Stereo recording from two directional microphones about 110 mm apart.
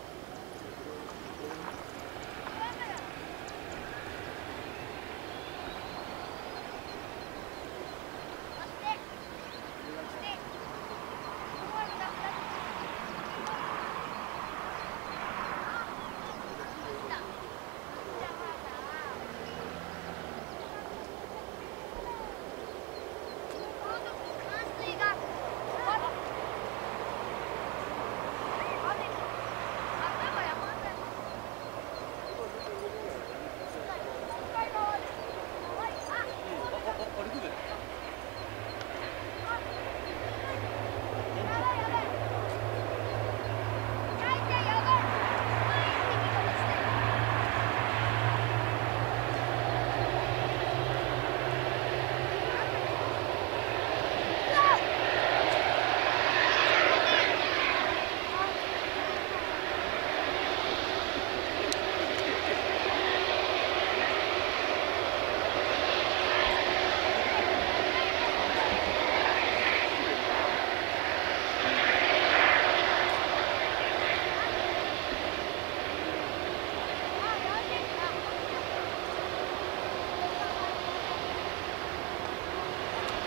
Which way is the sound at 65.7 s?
15° right (ahead or behind).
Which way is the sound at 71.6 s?
20° right (ahead or behind).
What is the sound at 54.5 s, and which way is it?
Vehicle, 20° right (ahead or behind).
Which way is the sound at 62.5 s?
20° right (ahead or behind).